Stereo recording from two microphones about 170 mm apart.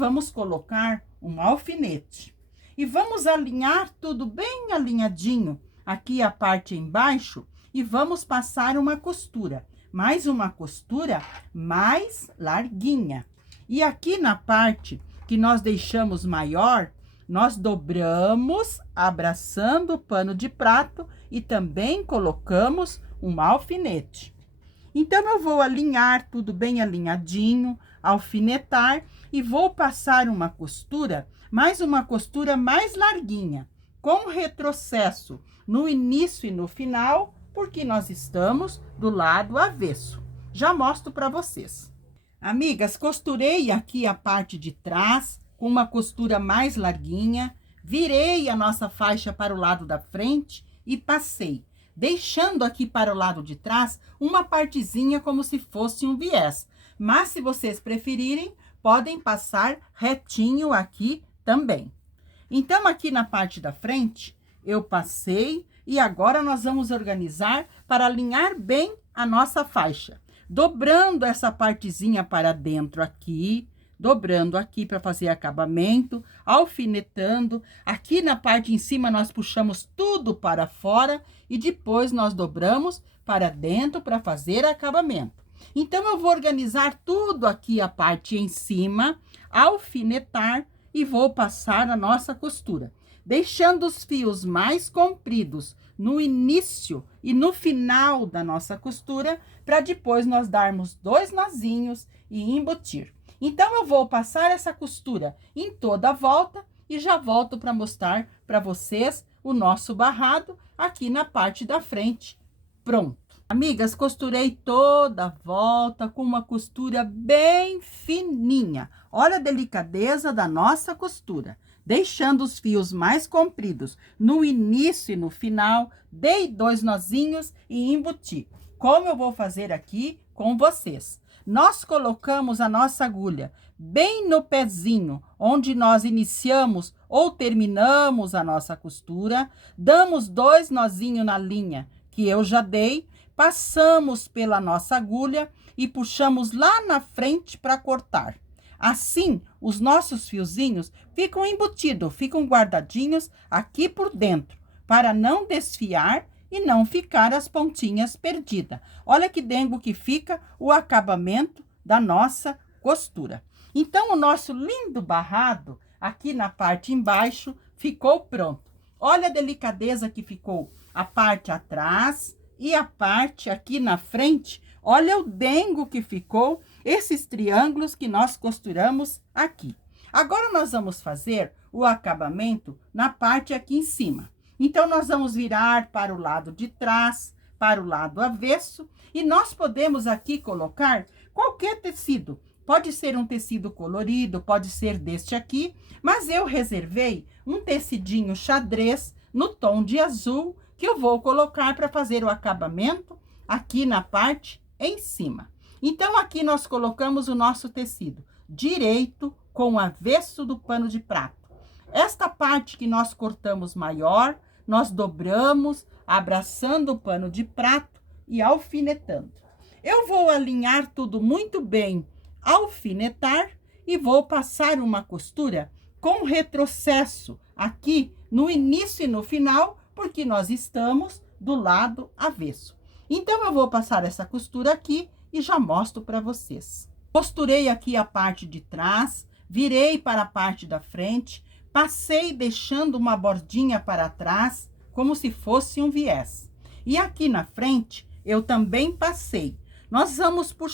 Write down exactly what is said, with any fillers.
vamos colocar um alfinete. E vamos alinhar tudo bem alinhadinho, aqui a parte embaixo, e vamos passar uma costura. Mais uma costura mais larguinha. E aqui na parte que nós deixamos maior, nós dobramos, abraçando o pano de prato e também colocamos um alfinete. Então, eu vou alinhar tudo bem alinhadinho, alfinetar e vou passar uma costura, mais uma costura mais larguinha, com retrocesso no início e no final, porque nós estamos do lado avesso. Já mostro para vocês. Amigas, costurei aqui a parte de trás com uma costura mais larguinha, virei a nossa faixa para o lado da frente e passei, deixando aqui para o lado de trás uma partezinha como se fosse um viés. Mas se vocês preferirem, podem passar retinho aqui também. Então, aqui na parte da frente, eu passei e agora nós vamos organizar para alinhar bem a nossa faixa. Dobrando essa partezinha para dentro aqui, dobrando aqui para fazer acabamento, alfinetando. Aqui na parte em cima nós puxamos tudo para fora e depois nós dobramos para dentro para fazer acabamento. Então, eu vou organizar tudo aqui a parte em cima, alfinetar e vou passar a nossa costura. Deixando os fios mais compridos no início e no final da nossa costura, para depois nós darmos dois nozinhos e embutir. Então, eu vou passar essa costura em toda a volta e já volto para mostrar para vocês o nosso barrado aqui na parte da frente. Pronto. Amigas, costurei toda a volta com uma costura bem fininha. Olha a delicadeza da nossa costura. Deixando os fios mais compridos no início e no final, dei dois nozinhos e embuti. Como eu vou fazer aqui com vocês. Nós colocamos a nossa agulha bem no pezinho, onde nós iniciamos ou terminamos a nossa costura. Damos dois nozinhos na linha que eu já dei, passamos pela nossa agulha e puxamos lá na frente para cortar. Assim, os nossos fiozinhos ficam embutidos, ficam guardadinhos aqui por dentro, para não desfiar e não ficar as pontinhas perdidas. Olha que dengo que fica o acabamento da nossa costura. Então, o nosso lindo barrado, aqui na parte embaixo, ficou pronto. Olha a delicadeza que ficou a parte atrás e a parte aqui na frente. Olha o dengo que ficou, esses triângulos que nós costuramos aqui. Agora, nós vamos fazer o acabamento na parte aqui em cima. Então, nós vamos virar para o lado de trás, para o lado avesso. E nós podemos aqui colocar qualquer tecido. Pode ser um tecido colorido, pode ser deste aqui. Mas eu reservei um tecidinho xadrez no tom de azul, que eu vou colocar para fazer o acabamento aqui na parte em cima. Então, aqui nós colocamos o nosso tecido direito com o avesso do pano de prato. Esta parte que nós cortamos maior, nós dobramos, abraçando o pano de prato e alfinetando. Eu vou alinhar tudo muito bem, alfinetar e vou passar uma costura com retrocesso aqui no início e no final, porque nós estamos do lado avesso. Então, eu vou passar essa costura aqui e já mostro para vocês. Costurei aqui a parte de trás, virei para a parte da frente, passei deixando uma bordinha para trás, como se fosse um viés. E aqui na frente, eu também passei. Nós vamos puxar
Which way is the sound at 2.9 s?
40° right (ahead or behind).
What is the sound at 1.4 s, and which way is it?
A woman's voice, 45° right (ahead or behind).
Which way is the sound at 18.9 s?
25° right (ahead or behind).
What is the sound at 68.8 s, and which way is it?
Speech, 15° right (ahead or behind).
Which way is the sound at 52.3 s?
35° right (ahead or behind).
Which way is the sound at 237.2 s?
35° right (ahead or behind).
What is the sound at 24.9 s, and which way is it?
A woman's voice, 20° right (ahead or behind).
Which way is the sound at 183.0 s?
30° right (ahead or behind).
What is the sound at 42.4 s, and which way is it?
A woman's voice, 40° right (ahead or behind).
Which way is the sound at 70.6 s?
40° right (ahead or behind).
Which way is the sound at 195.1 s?
25° right (ahead or behind).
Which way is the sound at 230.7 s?
40° right (ahead or behind).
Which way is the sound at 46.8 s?
45° right (ahead or behind).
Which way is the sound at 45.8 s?
35° right (ahead or behind).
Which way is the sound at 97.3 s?
45° right (ahead or behind).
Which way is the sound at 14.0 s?
30° right (ahead or behind).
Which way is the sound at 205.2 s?
25° right (ahead or behind).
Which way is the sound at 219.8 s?
60° right (ahead or behind).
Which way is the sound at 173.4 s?
30° right (ahead or behind).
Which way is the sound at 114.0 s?
30° right (ahead or behind).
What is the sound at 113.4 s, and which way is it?
Speech, 20° right (ahead or behind).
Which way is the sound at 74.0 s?
50° right (ahead or behind).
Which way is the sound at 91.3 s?
30° right (ahead or behind).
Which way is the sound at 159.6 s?
40° right (ahead or behind).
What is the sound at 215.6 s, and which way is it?
A woman's voice, 30° right (ahead or behind).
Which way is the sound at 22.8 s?
35° right (ahead or behind).